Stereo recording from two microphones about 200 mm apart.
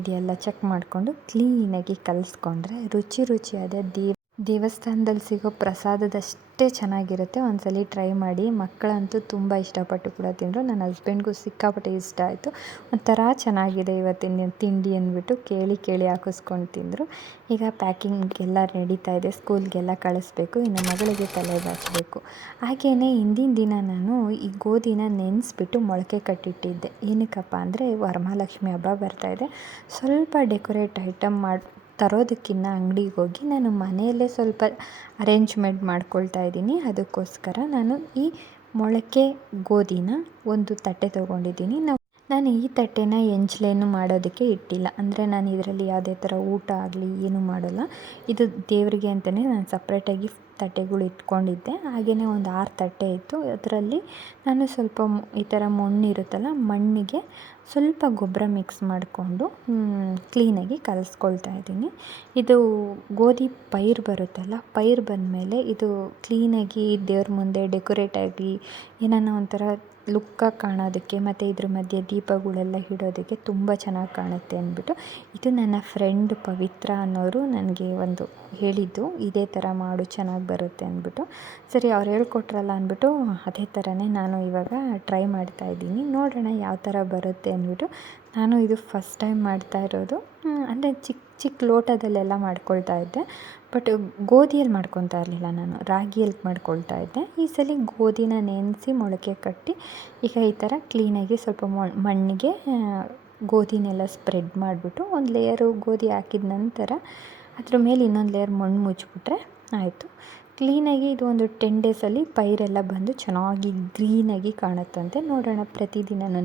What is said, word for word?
ಇದೆಲ್ಲ ಚೆಕ್ ಮಾಡಿಕೊಂಡು ಕ್ಲೀನಾಗಿ ಕಲಿಸ್ಕೊಂಡ್ರೆ ರುಚಿ ರುಚಿಯಾದ ದೇವ ದೇವಸ್ಥಾನದಲ್ಲಿ ಸಿಗೋ ಪ್ರಸಾದದಷ್ಟೇ ಚೆನ್ನಾಗಿರುತ್ತೆ. ಒಂದ್ಸಲಿ ಟ್ರೈ ಮಾಡಿ. ಮಕ್ಕಳಂತೂ ತುಂಬ ಇಷ್ಟಪಟ್ಟು ಕೂಡ ತಿಂದರು. ನನ್ನ ಹಸ್ಬೆಂಡ್ಗೂ ಸಿಕ್ಕಾಪಟ್ಟೆ ಇಷ್ಟ ಆಯಿತು. ಒಂಥರ ಚೆನ್ನಾಗಿದೆ ಇವತ್ತಿನ ತಿಂಡಿ ಅಂದ್ಬಿಟ್ಟು ಕೇಳಿ ಕೇಳಿ ಹಾಕಿಸ್ಕೊಂಡು ತಿಂದರು. ಈಗ ಪ್ಯಾಕಿಂಗ್ಗೆಲ್ಲ ನಡೀತಾ ಇದೆ. ಸ್ಕೂಲ್ಗೆಲ್ಲ ಕಳಿಸ್ಬೇಕು. ಇನ್ನು ಮಗಳಿಗೆ ತಲೆ ಬಾಚಬೇಕು. ಹಾಗೆಯೇ ಹಿಂದಿನ ದಿನ ನಾನು ಈ ಗೋಧಿನ ನೆನೆಸ್ಬಿಟ್ಟು ಮೊಳಕೆ ಕಟ್ಟಿಟ್ಟಿದ್ದೆ. ಏನಕ್ಕಪ್ಪ ಅಂದರೆ ವರಮಹಾಲಕ್ಷ್ಮಿ ಹಬ್ಬ ಬರ್ತಾಯಿದೆ. ಸ್ವಲ್ಪ ಡೆಕೋರೇಟ್ ಐಟಮ್ ಮಾಡಿ ತರೋದಕ್ಕಿಂತ ಅಂಗಡಿಗೆ ಹೋಗಿ ನಾನು ಮನೆಯಲ್ಲೇ ಸ್ವಲ್ಪ ಅರೇಂಜ್ಮೆಂಟ್ ಮಾಡ್ಕೊಳ್ತಾ ಇದ್ದೀನಿ. ಅದಕ್ಕೋಸ್ಕರ ನಾನು ಈ ಮೊಳಕೆ ಗೋಧಿನ ಒಂದು ತಟ್ಟೆ ತೊಗೊಂಡಿದ್ದೀನಿ. ನಾವು ನಾನು ಈ ತಟ್ಟೆನ ಎಂಜಲೇನು ಮಾಡೋದಕ್ಕೆ ಇಟ್ಟಿಲ್ಲ. ಅಂದರೆ ನಾನು ಇದರಲ್ಲಿ ಯಾವುದೇ ಥರ ಊಟ ಆಗಲಿ ಏನೂ ಮಾಡೋಲ್ಲ. ಇದು ದೇವರಿಗೆ ಅಂತಲೇ ನಾನು ಸಪ್ರೇಟಾಗಿ ತಟ್ಟೆಗಳು ಇಟ್ಕೊಂಡಿದ್ದೆ. ಹಾಗೆಯೇ ಒಂದು ಆರು ತಟ್ಟೆ ಇತ್ತು. ಅದರಲ್ಲಿ ನಾನು ಸ್ವಲ್ಪ ಈ ಥರ ಮಣ್ಣು ಇರುತ್ತಲ್ಲ, ಮಣ್ಣಿಗೆ ಸ್ವಲ್ಪ ಗೊಬ್ಬರ ಮಿಕ್ಸ್ ಮಾಡಿಕೊಂಡು ಕ್ಲೀನಾಗಿ ಕಲಿಸ್ಕೊಳ್ತಾ ಇದ್ದೀನಿ. ಇದು ಗೋಧಿ ಪೈರು ಬರುತ್ತಲ್ಲ, ಪೈರು ಬಂದಮೇಲೆ ಇದು ಕ್ಲೀನಾಗಿ ದೇವ್ರ ಮುಂದೆ ಡೆಕೋರೇಟ್ ಆಗಿ ಏನಾನ ಒಂಥರ ಲುಕ್ಕಾಗಿ ಕಾಣೋದಕ್ಕೆ ಮತ್ತು ಇದ್ರ ಮಧ್ಯೆ ದೀಪಗಳೆಲ್ಲ ಇಡೋದಕ್ಕೆ ತುಂಬ ಚೆನ್ನಾಗಿ ಕಾಣುತ್ತೆ ಅಂದ್ಬಿಟ್ಟು ಇದು ನನ್ನ ಫ್ರೆಂಡ್ ಪವಿತ್ರ ಅನ್ನೋರು ನನಗೆ ಒಂದು ಹೇಳಿದ್ದು, ಇದೇ ಥರ ಮಾಡು ಚೆನ್ನಾಗಿ ಬರುತ್ತೆ ಅಂದ್ಬಿಟ್ಟು. ಸರಿ ಅವ್ರು ಹೇಳ್ಕೊಟ್ರಲ್ಲ ಅಂದ್ಬಿಟ್ಟು ಅದೇ ಥರನೇ ನಾನು ಇವಾಗ ಟ್ರೈ ಮಾಡ್ತಾಯಿದ್ದೀನಿ. ನೋಡೋಣ ಯಾವ ಥರ ಬರುತ್ತೆ ಅಂದ್ಬಿಟ್ಟು. ನಾನು ಇದು ಫಸ್ಟ್ ಟೈಮ್ ಮಾಡ್ತಾ ಇರೋದು. ಅಂದರೆ ಚಿಕ್ಕ ಚಿಕ್ಕ ಲೋಟದಲ್ಲೆಲ್ಲ ಮಾಡ್ಕೊಳ್ತಾ ಇದ್ದೆ. ಬಟ್ ಗೋಧಿಯಲ್ಲಿ ಮಾಡ್ಕೊತಾ ಇರಲಿಲ್ಲ, ನಾನು ರಾಗಿಯಲ್ಲಿ ಮಾಡ್ಕೊಳ್ತಾ ಇದ್ದೆ. ಈ ಸಲ ಗೋಧಿನ ನೆನೆಸಿ ಮೊಳಕೆ ಕಟ್ಟಿ ಈಗ ಈ ಥರ ಕ್ಲೀನಾಗಿ ಸ್ವಲ್ಪ ಮಣ್ಣಿಗೆ ಗೋಧಿನೆಲ್ಲ ಸ್ಪ್ರೆಡ್ ಮಾಡಿಬಿಟ್ಟು ಒಂದು ಲೇಯರು ಗೋಧಿ ಹಾಕಿದ ನಂತರ ಅದ್ರ ಮೇಲೆ ಇನ್ನೊಂದು ಲೇಯರ್ ಮಣ್ಣು ಮುಚ್ಚಿಬಿಟ್ರೆ ಆಯಿತು. ಕ್ಲೀನಾಗಿ ಇದು ಒಂದು ಟೆನ್ ಡೇಸಲ್ಲಿ ಪೈರೆಲ್ಲ ಬಂದು ಚೆನ್ನಾಗಿ ಗ್ರೀನಾಗಿ ಕಾಣುತ್ತಂತೆ. ನೋಡೋಣ ಪ್ರತಿದಿನ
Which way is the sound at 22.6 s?
15° right (ahead or behind).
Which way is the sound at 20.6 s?
Centre (ahead or behind).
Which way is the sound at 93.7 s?
15° right (ahead or behind).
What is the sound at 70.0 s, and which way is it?
A woman's voice, 20° right (ahead or behind).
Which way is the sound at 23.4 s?
15° right (ahead or behind).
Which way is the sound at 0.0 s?
20° right (ahead or behind).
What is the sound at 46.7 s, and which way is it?
A woman's voice, 15° right (ahead or behind).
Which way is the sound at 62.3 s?
10° right (ahead or behind).